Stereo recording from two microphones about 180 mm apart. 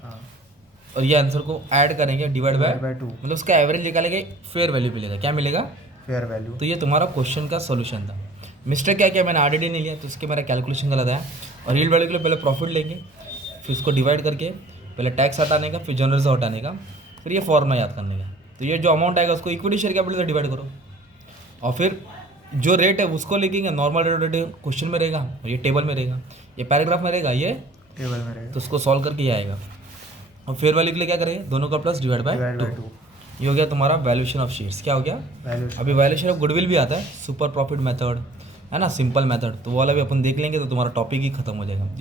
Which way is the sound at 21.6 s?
45° right (ahead or behind).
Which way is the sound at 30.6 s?
35° right (ahead or behind).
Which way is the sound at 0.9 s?
40° right (ahead or behind).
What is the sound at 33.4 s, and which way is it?
A man's voice, 40° right (ahead or behind).